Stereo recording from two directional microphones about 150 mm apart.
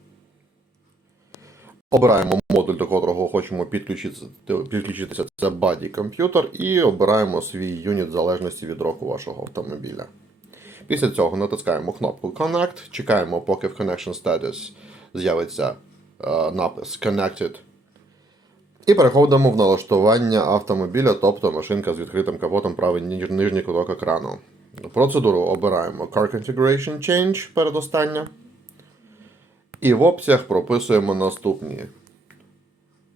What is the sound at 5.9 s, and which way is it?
Speech, 20° right (ahead or behind).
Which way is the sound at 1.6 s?
20° right (ahead or behind).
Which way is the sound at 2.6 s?
10° right (ahead or behind).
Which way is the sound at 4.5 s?
15° right (ahead or behind).